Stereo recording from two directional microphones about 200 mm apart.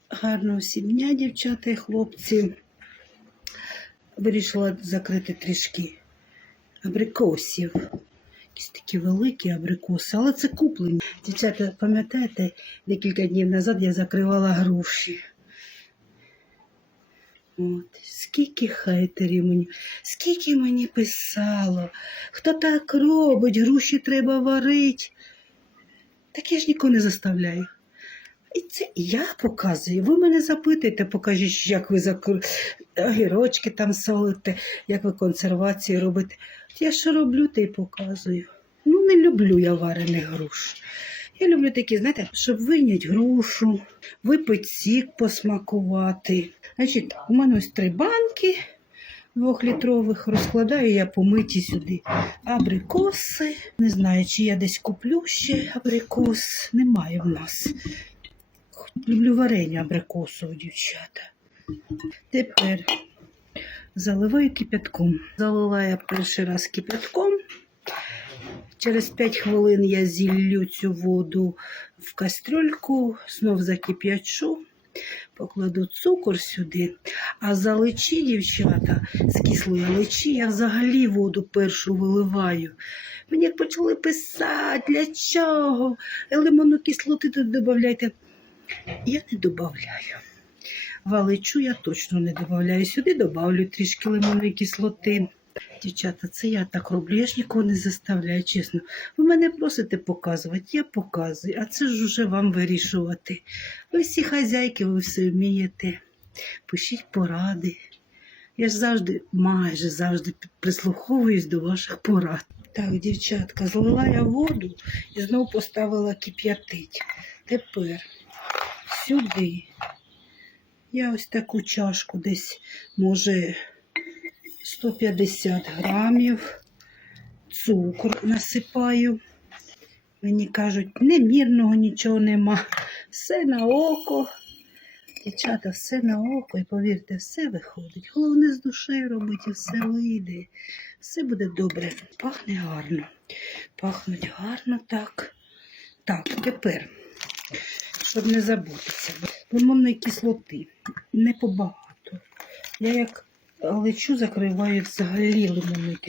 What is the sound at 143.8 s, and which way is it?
Speech, 10° right (ahead or behind).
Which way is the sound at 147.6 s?
15° right (ahead or behind).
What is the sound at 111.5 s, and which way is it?
Speech, 15° right (ahead or behind).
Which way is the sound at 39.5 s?
15° right (ahead or behind).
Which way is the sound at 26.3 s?
15° right (ahead or behind).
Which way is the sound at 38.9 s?
15° right (ahead or behind).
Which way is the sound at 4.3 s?
15° right (ahead or behind).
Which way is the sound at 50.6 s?
15° right (ahead or behind).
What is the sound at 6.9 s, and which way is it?
Speech, 15° right (ahead or behind).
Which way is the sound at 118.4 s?
10° left (ahead or behind).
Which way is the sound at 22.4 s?
15° right (ahead or behind).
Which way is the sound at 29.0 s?
15° right (ahead or behind).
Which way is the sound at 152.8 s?
10° right (ahead or behind).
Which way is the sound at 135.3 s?
20° right (ahead or behind).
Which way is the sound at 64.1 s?
15° right (ahead or behind).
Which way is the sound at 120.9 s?
15° right (ahead or behind).